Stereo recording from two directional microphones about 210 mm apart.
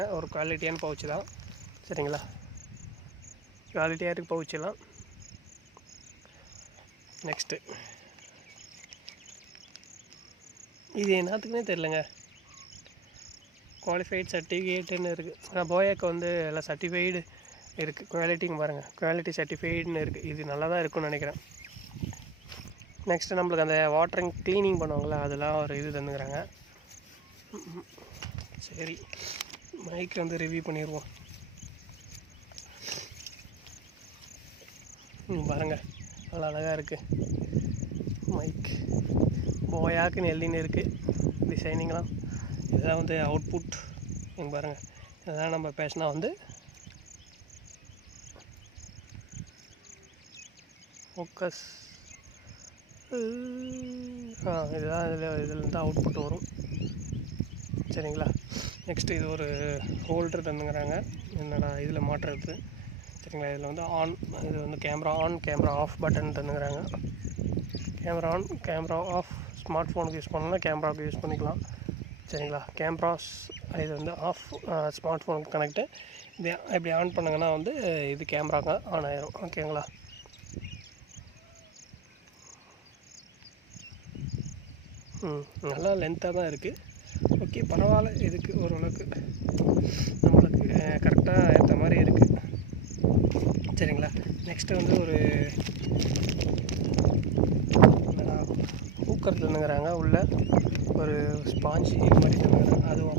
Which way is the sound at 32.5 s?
35° right (ahead or behind).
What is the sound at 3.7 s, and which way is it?
Speech, 10° right (ahead or behind).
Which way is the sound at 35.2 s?
30° right (ahead or behind).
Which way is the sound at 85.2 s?
20° right (ahead or behind).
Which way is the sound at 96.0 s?
45° right (ahead or behind).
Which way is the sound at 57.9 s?
15° right (ahead or behind).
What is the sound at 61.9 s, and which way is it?
Speech, 40° right (ahead or behind).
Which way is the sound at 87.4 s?
40° right (ahead or behind).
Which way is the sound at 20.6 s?
15° right (ahead or behind).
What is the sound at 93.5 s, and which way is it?
Speech, 45° right (ahead or behind).